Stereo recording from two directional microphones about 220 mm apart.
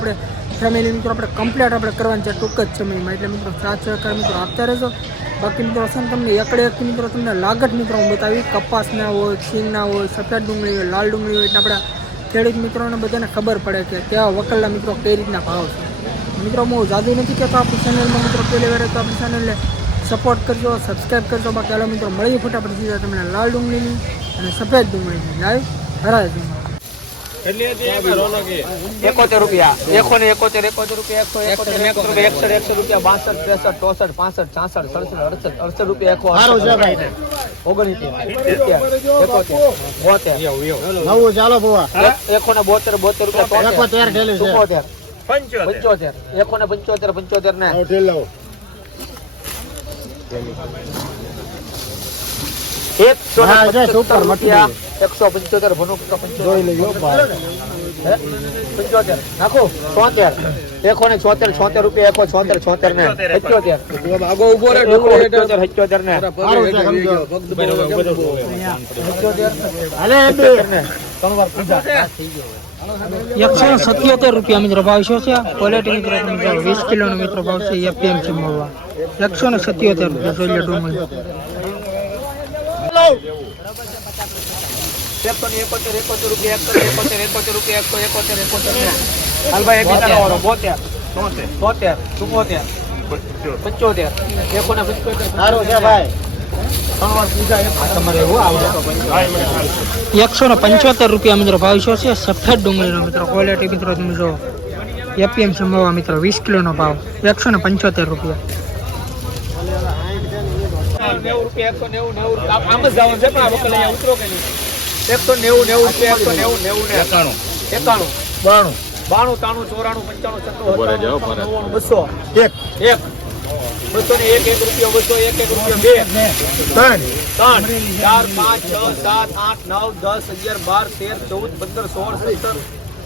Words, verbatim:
આપણે ફેમિલી મિત્રો આપણે કમ્પ્લીટ આપણે કરવાની છે ટૂંક જ સમયમાં, એટલે મિત્રો સાથ સહકાર મિત્રો આપતા રહેજો. બાકી મિત્રો અસંગ તમને એકડે એક મિત્રો તમને લાગત મિત્રો હું બતાવી, કપાસના હોય, છીંગના હોય, સફેદ ડુંગળી હોય, લાલ ડુંગળી હોય, એટલે આપણા ખેડૂત મિત્રોને બધાને ખબર પડે કે કેવા વકલના મિત્રો કઈ રીતના ભાવ છે. મિત્રો હું જાદુ નથી કહેતો, આપણી ચેનલમાં મિત્રો પહેલી વાર તો આપણી ચેનલને સપોર્ટ કરજો, સબસ્ક્રાઈબ કરજો. બાકી હાલો મિત્રો મળીએ ફટાફટ સીધા તમને લાલ ડુંગળીની અને સફેદ ડુંગળીની લાઈવ હરાય. એકોતેર રૂપિયા, એકો ને એકોતેર, એકોતેર રૂપિયા, એકસો એકોતેર, એકસો એકસઠ, એકસો રૂપિયા, બાસઠ, ત્રેસઠ, ચોસઠ, પાસઠ, છાસઠ, સડસઠ, અડસઠ, અડસઠ રૂપિયા, એકસો ઓગણીસ, બોતેર, નવું ચાલો એકો ને બોતેર, બોતેર રૂપિયા, એકોતેર, પંચોતેર, એકો ને પંચોતેર, પંચોતેર ને એકસો રૂપિયા, એકસો પંચોતેર, પંચોતેર નાખો, છોતેર, એકો ને છોતેર, છોતેર રૂપિયા, એકો છોતેર, છોતેર ને પંચોતેર, પંચોતેર ને એકસો સત્યોતેર રૂપિયા મિત્રો ભાવ છે. ક્વોલિટી મિત્રો વીસ કિલો નો મિત્રો ભાવ છે, એપીએમસી મળવા એકસો ને સત્યોતેર રૂપિયા ડુંગળી. એકોતેર, એકોતેર, એકોતેર રૂપિયા, એકસો એકોતેર, એકોતેર રૂપિયા, એકસો એકોતેર, એકોતેર હાલભાઈ બોતેર, તોતેર, ચુમ્મોતેર, પંચોતેર, એકો ને પંચોતેર સારું છે ભાઈ. એકસો ને પંચોતેર રૂપિયા મિત્રો ભાવ છે. સફેદ ડુંગળીનો મિત્રો ક્વોલિટી મિત્રો તમે જો એપીએમસી મળવા મિત્રો વીસ કિલો નો ભાવ એકસો ને પંચોતેર રૂપિયા. નેવું રૂપિયા, એકસો નેવું, નેવું આમ જ જવાનું છે પણ આ વખતે અહીંયા ઉતરો કે નહીં. એકસો નેવું, નેવું રૂપિયા, એકસો નેવું, નેવું ને એકાણું, એકાણું, બાણું, બાણું, ત્રાણું, ચોરાણું, પંચાણું, છન્નું, બસો, એક, એક, બસો ને એક, એક રૂપિયા, બસો એક, એક રૂપિયા, બે, ત્રણ, ત્રણ, ચાર, પાંચ, છ, સાત, આઠ, નવ, દસ, અગિયાર, બાર, તેર, ચૌદ, પંદર, સોળ, સત્તર,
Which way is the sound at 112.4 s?
30° left (ahead or behind).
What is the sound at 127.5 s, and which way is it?
Speech, 35° left (ahead or behind).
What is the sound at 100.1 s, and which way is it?
A man's voice, centre (ahead or behind).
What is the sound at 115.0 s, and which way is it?
Speech, centre (ahead or behind).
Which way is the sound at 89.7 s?
Centre (ahead or behind).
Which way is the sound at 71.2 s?
40° left (ahead or behind).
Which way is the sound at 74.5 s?
Centre (ahead or behind).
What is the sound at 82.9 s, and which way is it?
Boat, 30° left (ahead or behind).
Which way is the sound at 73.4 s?
15° right (ahead or behind).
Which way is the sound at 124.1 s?
Centre (ahead or behind).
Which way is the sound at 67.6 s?
30° left (ahead or behind).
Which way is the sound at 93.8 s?
Centre (ahead or behind).